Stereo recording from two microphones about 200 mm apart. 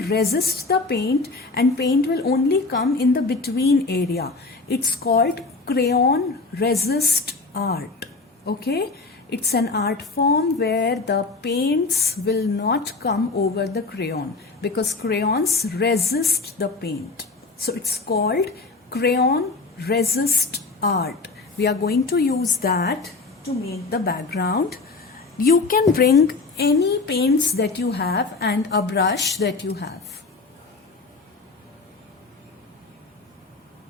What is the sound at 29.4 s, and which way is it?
A woman's voice, 55° left (ahead or behind).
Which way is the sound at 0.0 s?
50° left (ahead or behind).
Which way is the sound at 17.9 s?
50° left (ahead or behind).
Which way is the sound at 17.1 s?
50° left (ahead or behind).